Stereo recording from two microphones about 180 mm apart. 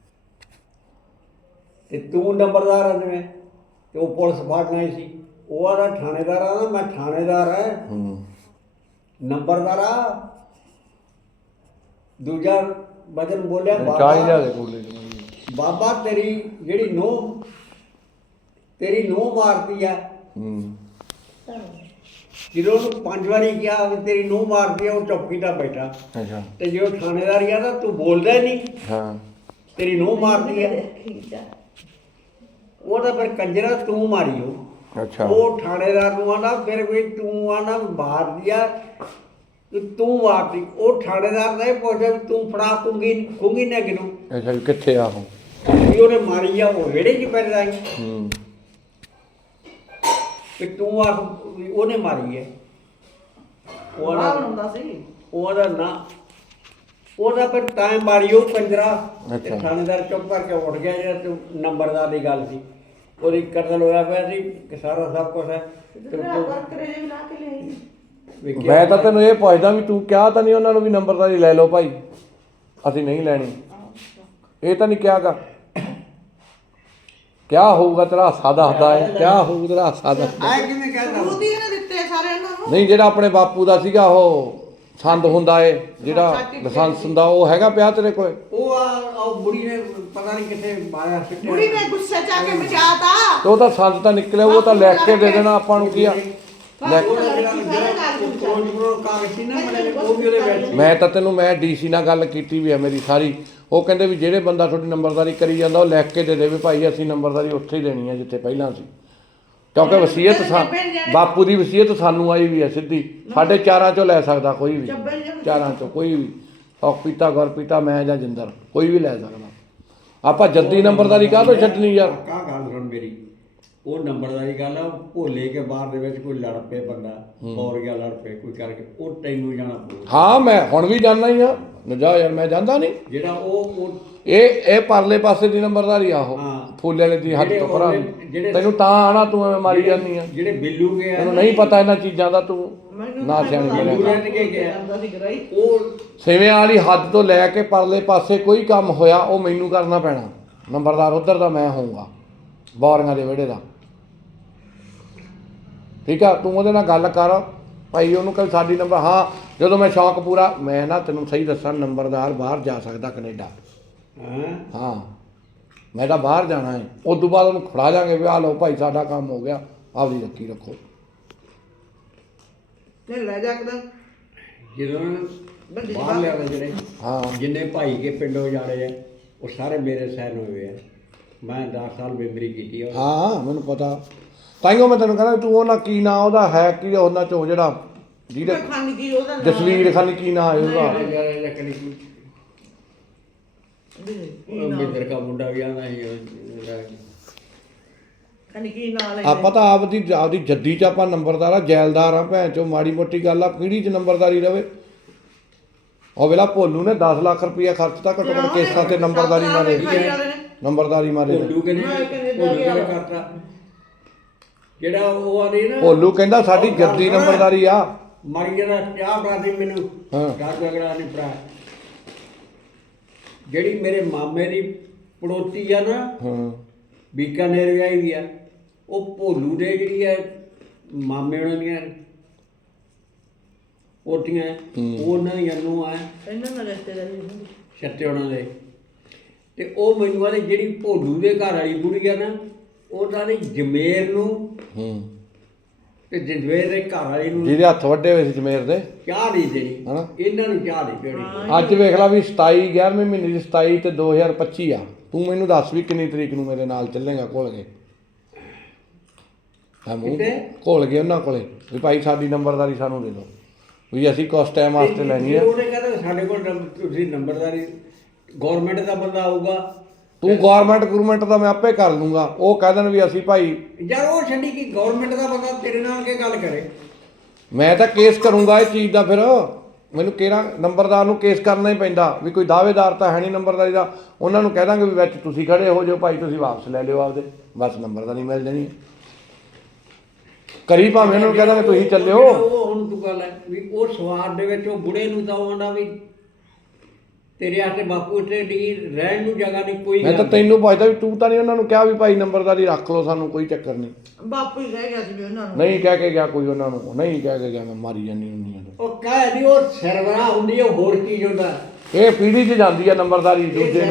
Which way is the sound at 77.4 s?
15° right (ahead or behind).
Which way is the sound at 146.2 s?
25° right (ahead or behind).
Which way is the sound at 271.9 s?
25° right (ahead or behind).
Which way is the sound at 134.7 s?
30° right (ahead or behind).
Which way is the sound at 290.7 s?
30° right (ahead or behind).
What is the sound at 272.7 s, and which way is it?
A man's voice, 45° right (ahead or behind).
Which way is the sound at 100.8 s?
20° right (ahead or behind).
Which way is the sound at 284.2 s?
25° right (ahead or behind).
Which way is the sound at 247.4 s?
45° right (ahead or behind).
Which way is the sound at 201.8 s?
35° right (ahead or behind).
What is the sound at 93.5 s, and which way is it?
A man's voice, 15° right (ahead or behind).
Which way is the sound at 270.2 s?
25° right (ahead or behind).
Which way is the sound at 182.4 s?
20° right (ahead or behind).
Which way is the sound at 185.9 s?
25° right (ahead or behind).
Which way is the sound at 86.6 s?
25° right (ahead or behind).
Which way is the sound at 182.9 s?
35° right (ahead or behind).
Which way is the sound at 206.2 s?
30° right (ahead or behind).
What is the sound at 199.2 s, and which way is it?
Speech, 35° right (ahead or behind).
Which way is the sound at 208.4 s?
25° right (ahead or behind).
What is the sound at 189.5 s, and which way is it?
Speech, 35° right (ahead or behind).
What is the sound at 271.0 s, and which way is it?
A man's voice, 45° right (ahead or behind).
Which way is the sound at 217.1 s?
25° right (ahead or behind).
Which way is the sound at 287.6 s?
20° right (ahead or behind).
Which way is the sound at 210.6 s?
55° right (ahead or behind).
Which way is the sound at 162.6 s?
50° right (ahead or behind).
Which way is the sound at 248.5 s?
20° right (ahead or behind).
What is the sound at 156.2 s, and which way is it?
A man's voice, 25° right (ahead or behind).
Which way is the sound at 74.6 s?
20° right (ahead or behind).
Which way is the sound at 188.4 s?
5° left (ahead or behind).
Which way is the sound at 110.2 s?
15° right (ahead or behind).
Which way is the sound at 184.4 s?
30° right (ahead or behind).